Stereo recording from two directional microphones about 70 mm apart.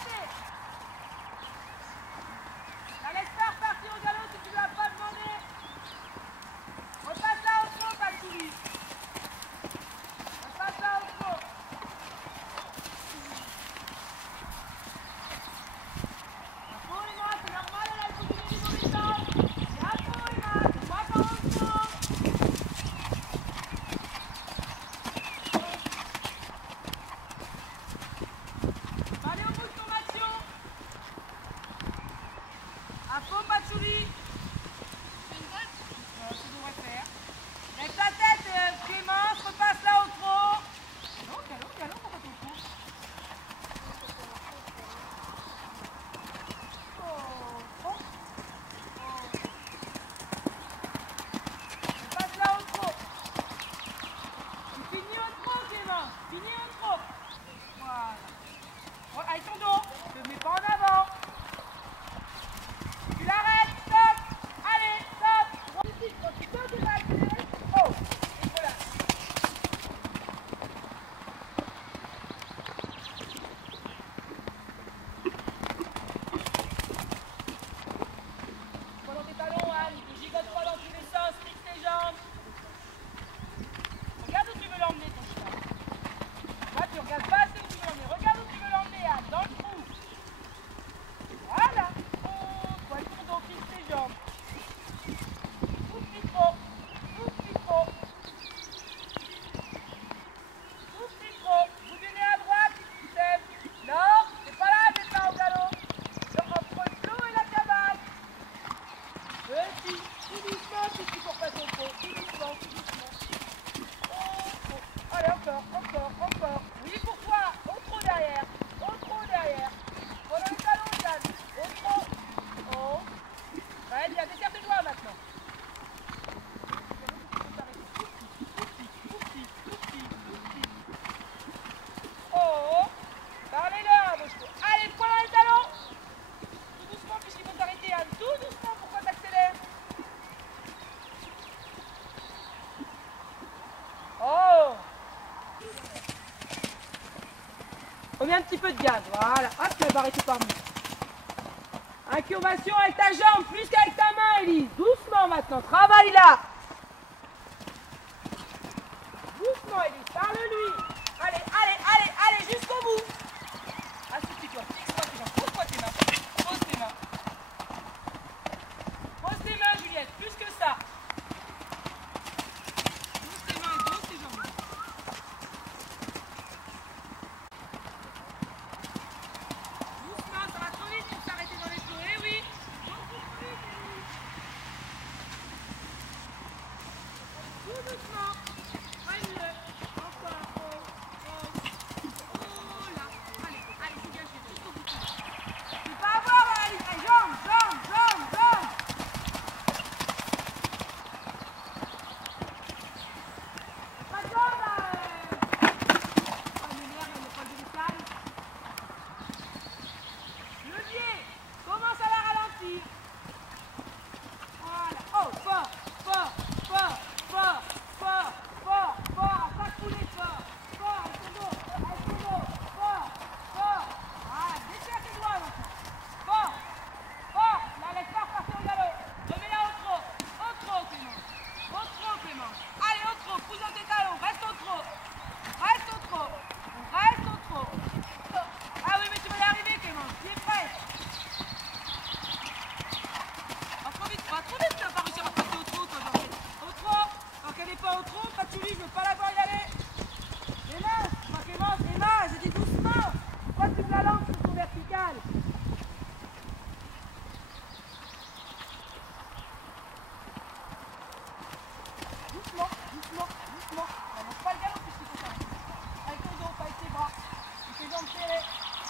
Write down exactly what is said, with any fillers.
La laisse pas repartir au galop si tu lui as pas demandé. Repasse là au fond, Patchouli. Repasse là au fond. Bravo les mains, c'est normal, elle a le coup du mauvais temps. Bravo les mains, c'est moi par au fond. Allez au bout de ton action. À fond, Patchouli. C'est une bonne. Euh, tu devrais faire. Lève ta tête, euh, Clémence, repasse là au trot. Non, galop, galop, on va ton trot. Oh, oh. Oh. Repasse là au trot. Tu finis au trot, Clémence. Finis au trot. Voilà. Oh, avec ton dos. Ne te mets pas en avant. Tu l'arrêtes, stop. Allez, stop. Quand tu peux, tu vas accélérer. Oh, et voilà. Prends tes talons, Anne. Ne gigote pas dans tous les sens. Fixe tes jambes. Regarde où tu veux l'emmener, ton chat. Là, tu regardes pas assez où tu veux l'emmener. Regarde où tu veux l'emmener, Anne. Dans le trou. Voilà. Oh, toi, ton dos, fixe tes jambes. Tout ce qu'il faut. Tout ce qu'il faut. Tout ce qu'il faut. Vous venez à droite, Steph. Non, c'est pas là d'être là au galop. Entre le flot et la cabane. Petit, tout doucement, tout ce qu'il faut passer au trot. Tout doucement, tout doucement. Oh, oh. Allez, encore, encore, encore. Oui, pour toi. Au trot derrière. Au trot derrière. Voilà le talon, Yann. Au trot. Oh. Bah, bien, desserre tes doigts maintenant. Oh. Parlez-leur, vos chevaux. Allez, poing dans les talons. Tout doucement, puisqu'ils vont t'arrêter, Anne. Tout doucement, pourquoi t'accélères? Oh. Remets un petit peu de gaz, voilà. Hop, tu vas arrêter par nous. Incurvation avec ta jambe, plus qu'avec ta main, Élise. Doucement maintenant, travaille là. Doucement, Élise, parle-lui. Allez, allez, allez, allez, jusqu'au bout. Assouplis-toi, fixe-toi tes mains, pose-toi tes mains. Pose tes mains. Pose tes mains, Juliette, plus que ça. Pose tes mains et pose tes jambes. Doucement, ça va trop vite, il faut s'arrêter dans les flots. Eh oui. Tout doucement. Prenne-le. Encore. Oh, oh. Oh là. Allez, allez, dégagez jusqu'au bout. Tu peux pas avoir, Alice. Allez, jambes, jambes, jambes, jambes. Pas de jambes, là. Oh, mais merde, il n'y a pas de détail. Levier. Commence à la ralentir. Voilà. Oh, fort, fort, fort, fort, fort, fort, fort. À pas couler fort. Fort, avec ton dos, avec ton dos. Fort, fort. Voilà, desserre tes doigts maintenant. Fort, fort. La laisse pas repartir au galop. Remets-la au trot. Au trot, Clémence. Au trot, Clémence. Allez, au trot. Pousse dans tes talons. Reste au trot. Reste au trot. Reste au trot. Ah oui, mais tu vas y arriver, Clémence. Tu es prête. Oh, trop vite, trop vite, tu vas pas réussir à passer au trot, toi, Georgette. Au trot. Tant qu'elle n'est pas au trot, Patchouli, je veux pas la voir y aller. Les mains, moi, Clémence, les mains, j'ai dit doucement. Pourquoi tu me la lances sur ton vertical? Doucement, doucement, doucement. On n'avance pas le galop, puisqu'il faut s'arrêter. Avec ton dos, pas avec tes bras. Et tes jambes serrées.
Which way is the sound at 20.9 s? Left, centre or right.
Centre.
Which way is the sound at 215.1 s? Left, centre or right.
Right.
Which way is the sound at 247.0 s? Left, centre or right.
Right.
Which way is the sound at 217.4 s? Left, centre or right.
Right.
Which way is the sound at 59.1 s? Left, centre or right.
Left.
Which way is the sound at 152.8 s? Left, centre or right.
Right.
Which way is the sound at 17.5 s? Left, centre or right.
Centre.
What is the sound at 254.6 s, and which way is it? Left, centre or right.
Speech, right.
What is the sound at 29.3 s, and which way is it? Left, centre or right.
Clip-clop, left.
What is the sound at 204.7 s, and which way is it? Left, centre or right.
Horse, left.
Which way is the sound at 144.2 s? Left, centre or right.
Left.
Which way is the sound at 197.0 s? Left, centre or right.
Left.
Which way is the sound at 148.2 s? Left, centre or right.
Left.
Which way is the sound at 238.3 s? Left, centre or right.
Centre.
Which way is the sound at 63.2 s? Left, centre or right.
Left.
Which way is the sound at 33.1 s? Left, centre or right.
Left.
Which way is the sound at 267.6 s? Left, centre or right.
Right.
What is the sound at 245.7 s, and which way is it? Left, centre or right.
Clip-clop, centre.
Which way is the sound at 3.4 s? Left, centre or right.
Left.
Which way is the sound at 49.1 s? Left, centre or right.
Right.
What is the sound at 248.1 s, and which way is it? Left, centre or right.
Speech, right.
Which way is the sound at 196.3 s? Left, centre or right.
Left.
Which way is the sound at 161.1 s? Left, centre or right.
Right.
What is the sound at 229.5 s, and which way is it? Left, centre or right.
Basketball bounce, centre.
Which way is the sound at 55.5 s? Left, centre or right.
Left.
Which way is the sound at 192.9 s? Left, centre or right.
Centre.